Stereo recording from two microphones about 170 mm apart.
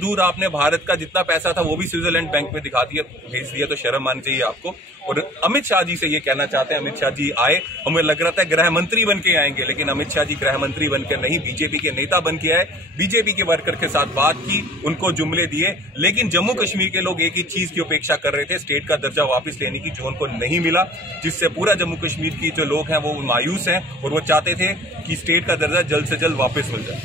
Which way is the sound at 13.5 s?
15° right (ahead or behind).